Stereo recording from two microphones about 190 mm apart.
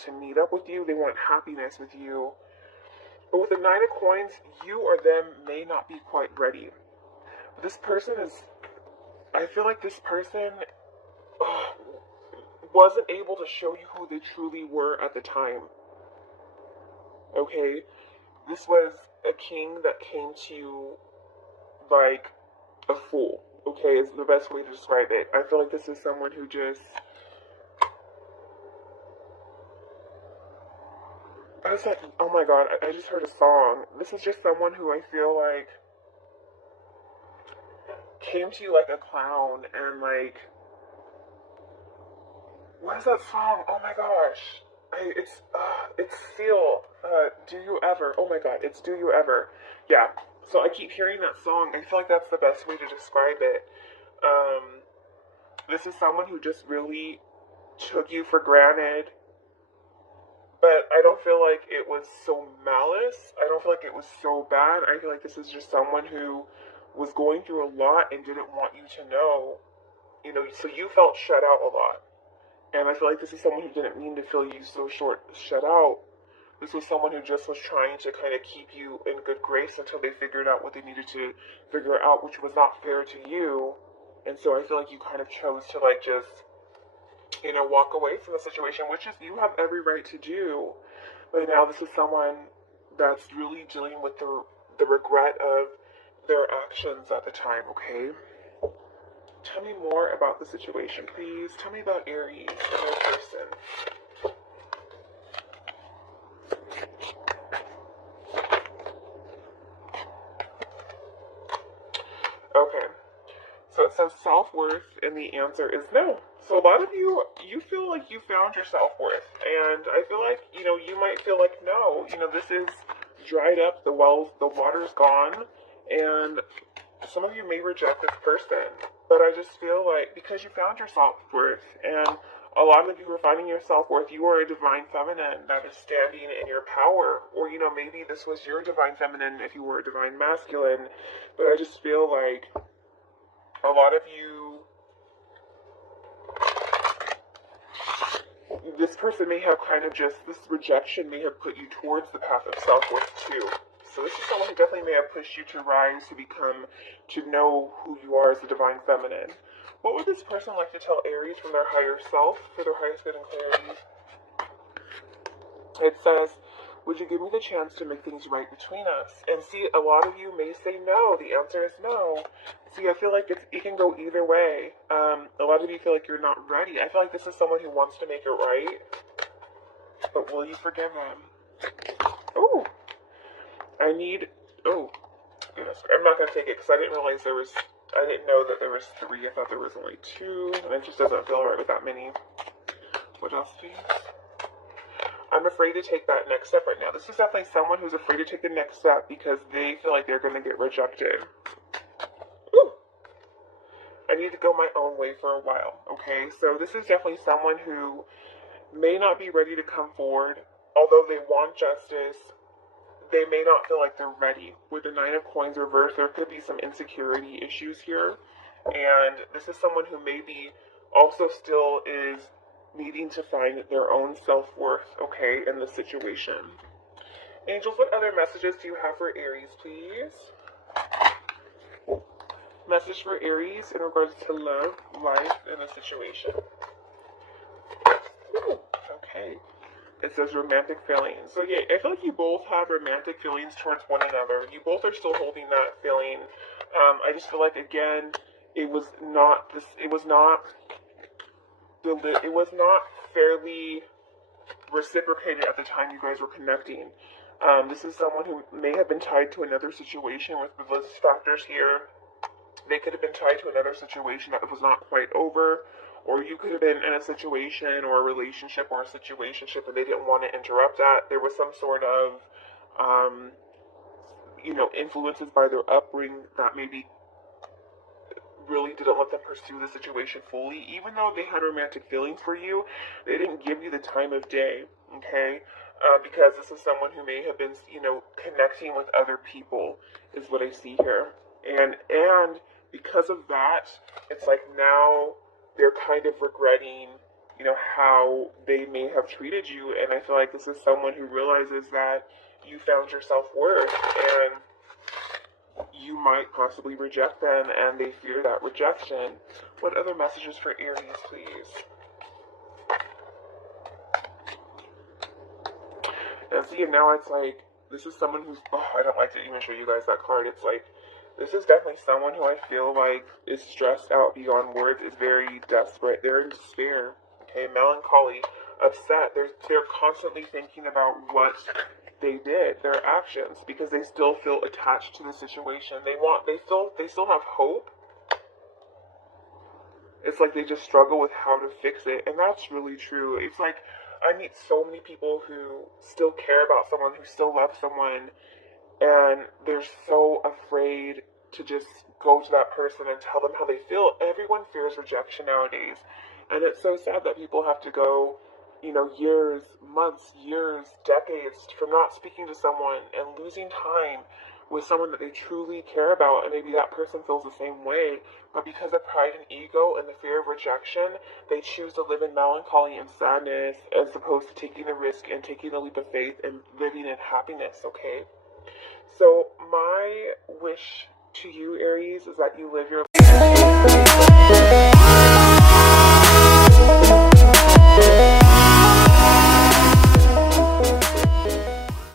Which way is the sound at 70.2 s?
45° right (ahead or behind).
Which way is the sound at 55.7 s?
40° right (ahead or behind).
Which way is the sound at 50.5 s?
45° right (ahead or behind).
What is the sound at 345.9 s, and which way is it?
Speech, 40° right (ahead or behind).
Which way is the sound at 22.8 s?
35° right (ahead or behind).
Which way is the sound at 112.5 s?
35° right (ahead or behind).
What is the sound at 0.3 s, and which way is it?
Speech, 50° right (ahead or behind).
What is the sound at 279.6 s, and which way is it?
A man's voice, 45° right (ahead or behind).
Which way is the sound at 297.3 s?
45° right (ahead or behind).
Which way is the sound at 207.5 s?
40° right (ahead or behind).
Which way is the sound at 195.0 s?
40° right (ahead or behind).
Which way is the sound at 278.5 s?
45° right (ahead or behind).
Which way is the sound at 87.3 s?
35° right (ahead or behind).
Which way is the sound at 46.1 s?
65° right (ahead or behind).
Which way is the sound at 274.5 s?
40° right (ahead or behind).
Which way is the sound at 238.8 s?
35° right (ahead or behind).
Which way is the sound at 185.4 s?
35° right (ahead or behind).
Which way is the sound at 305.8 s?
35° right (ahead or behind).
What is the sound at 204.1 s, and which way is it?
Speech, 35° right (ahead or behind).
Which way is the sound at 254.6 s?
40° right (ahead or behind).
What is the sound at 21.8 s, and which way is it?
Speech, 35° right (ahead or behind).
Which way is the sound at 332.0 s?
45° right (ahead or behind).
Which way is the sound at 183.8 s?
35° right (ahead or behind).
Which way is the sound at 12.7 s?
35° right (ahead or behind).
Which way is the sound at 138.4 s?
75° right (ahead or behind).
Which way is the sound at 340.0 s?
40° right (ahead or behind).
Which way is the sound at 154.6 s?
45° right (ahead or behind).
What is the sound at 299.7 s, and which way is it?
Speech, 40° right (ahead or behind).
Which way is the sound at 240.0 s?
40° right (ahead or behind).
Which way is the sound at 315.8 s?
35° right (ahead or behind).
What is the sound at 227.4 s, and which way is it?
Speech, 45° right (ahead or behind).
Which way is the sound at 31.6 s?
45° right (ahead or behind).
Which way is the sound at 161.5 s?
40° right (ahead or behind).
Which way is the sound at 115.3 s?
40° right (ahead or behind).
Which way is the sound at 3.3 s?
55° right (ahead or behind).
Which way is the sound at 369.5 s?
35° right (ahead or behind).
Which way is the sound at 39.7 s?
80° right.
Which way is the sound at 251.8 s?
40° right (ahead or behind).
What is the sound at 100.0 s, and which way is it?
Speech, 45° right (ahead or behind).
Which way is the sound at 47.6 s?
60° right (ahead or behind).